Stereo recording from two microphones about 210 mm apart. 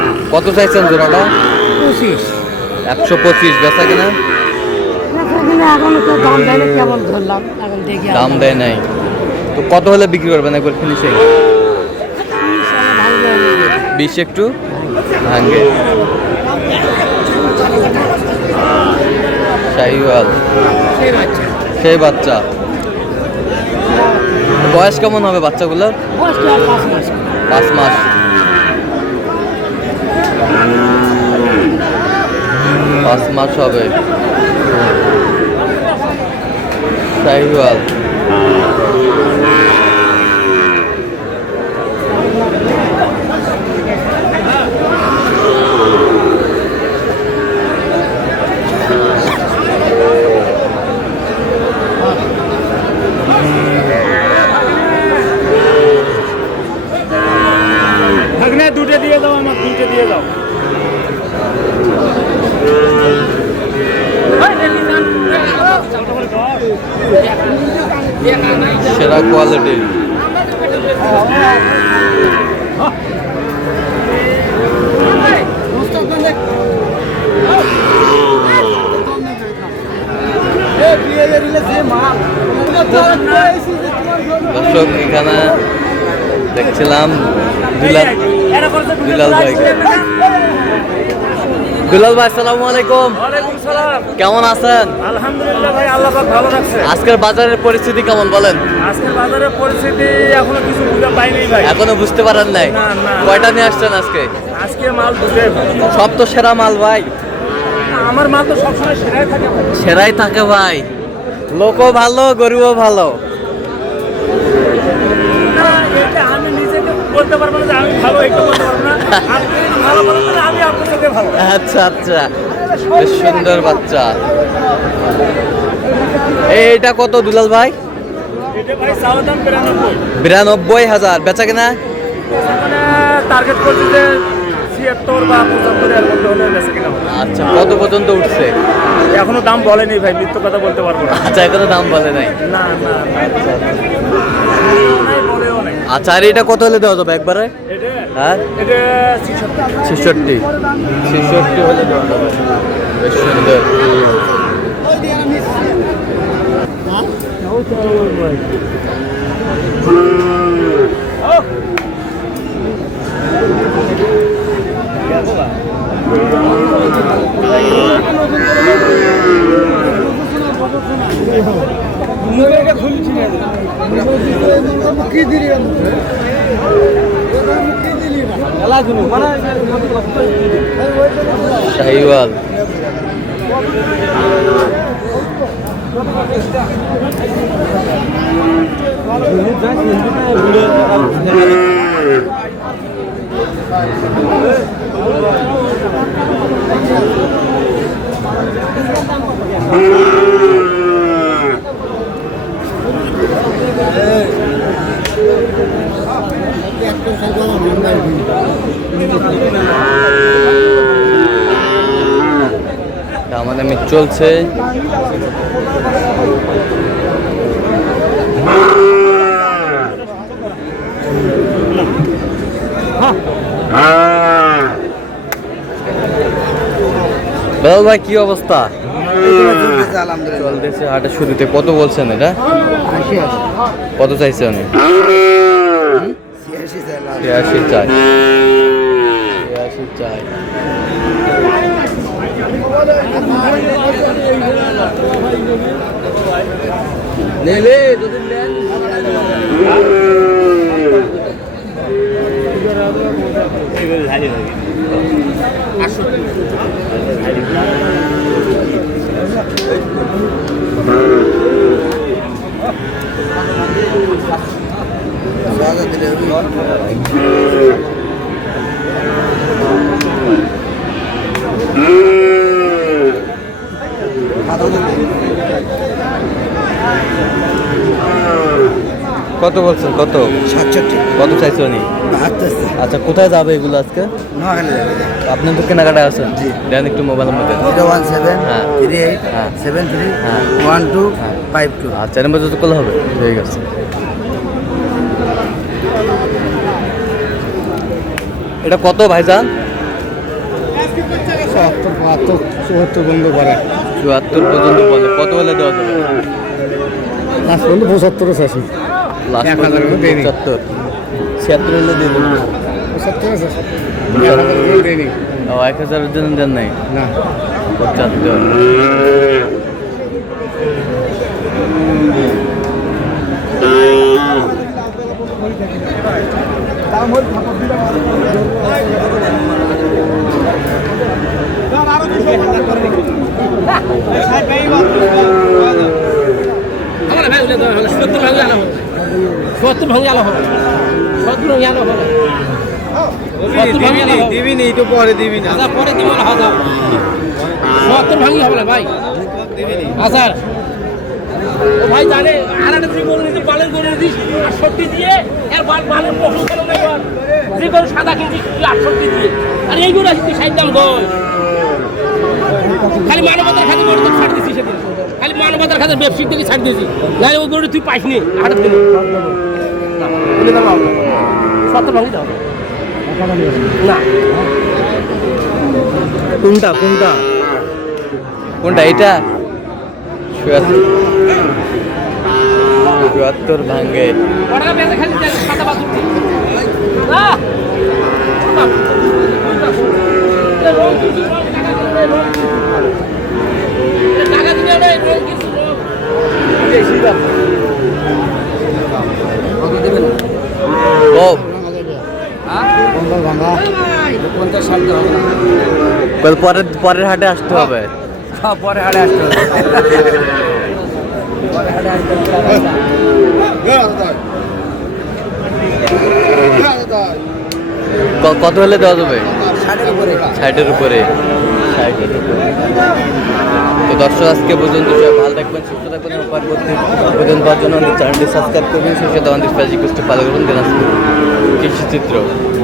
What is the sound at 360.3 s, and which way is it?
A man's voice, 30° right (ahead or behind).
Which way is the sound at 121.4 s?
20° left (ahead or behind).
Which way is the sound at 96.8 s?
Centre (ahead or behind).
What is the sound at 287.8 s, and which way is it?
A man's voice, 15° left (ahead or behind).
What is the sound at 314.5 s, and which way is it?
A man's voice, 35° left (ahead or behind).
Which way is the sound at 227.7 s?
5° right (ahead or behind).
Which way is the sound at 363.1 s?
40° right (ahead or behind).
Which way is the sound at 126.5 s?
5° left (ahead or behind).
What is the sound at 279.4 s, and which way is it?
Speech, 5° left (ahead or behind).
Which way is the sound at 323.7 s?
30° left (ahead or behind).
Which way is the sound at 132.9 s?
5° left (ahead or behind).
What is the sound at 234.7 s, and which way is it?
Livestock, 35° right (ahead or behind).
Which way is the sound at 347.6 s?
35° left (ahead or behind).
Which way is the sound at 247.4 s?
50° left (ahead or behind).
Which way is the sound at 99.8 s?
5° left (ahead or behind).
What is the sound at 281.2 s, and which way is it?
Speech, centre (ahead or behind).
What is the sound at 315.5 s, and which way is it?
Speech, 10° left (ahead or behind).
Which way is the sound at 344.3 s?
55° left (ahead or behind).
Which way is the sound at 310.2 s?
15° left (ahead or behind).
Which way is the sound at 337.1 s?
50° left (ahead or behind).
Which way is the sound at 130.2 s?
Centre (ahead or behind).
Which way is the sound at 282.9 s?
25° left (ahead or behind).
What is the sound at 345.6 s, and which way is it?
Speech, 30° left (ahead or behind).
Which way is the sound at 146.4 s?
15° left (ahead or behind).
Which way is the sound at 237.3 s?
10° left (ahead or behind).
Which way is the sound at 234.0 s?
Centre (ahead or behind).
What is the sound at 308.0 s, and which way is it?
A man's voice, 35° left (ahead or behind).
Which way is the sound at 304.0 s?
5° left (ahead or behind).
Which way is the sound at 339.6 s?
35° left (ahead or behind).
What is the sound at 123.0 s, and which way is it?
Speech, centre (ahead or behind).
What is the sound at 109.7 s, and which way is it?
A man's voice, 5° right (ahead or behind).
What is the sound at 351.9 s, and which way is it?
Speech, 45° left (ahead or behind).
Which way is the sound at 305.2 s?
5° left (ahead or behind).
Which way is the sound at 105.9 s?
5° left (ahead or behind).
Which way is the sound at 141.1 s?
5° right (ahead or behind).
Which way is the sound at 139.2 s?
10° left (ahead or behind).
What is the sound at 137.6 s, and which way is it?
A man's voice, 5° left (ahead or behind).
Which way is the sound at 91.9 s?
5° left (ahead or behind).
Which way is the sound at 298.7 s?
5° left (ahead or behind).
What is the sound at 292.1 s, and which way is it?
A man's voice, 10° left (ahead or behind).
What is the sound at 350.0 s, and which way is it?
Speech, 30° left (ahead or behind).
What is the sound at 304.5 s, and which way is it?
A man's voice, 30° left (ahead or behind).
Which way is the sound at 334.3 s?
40° left (ahead or behind).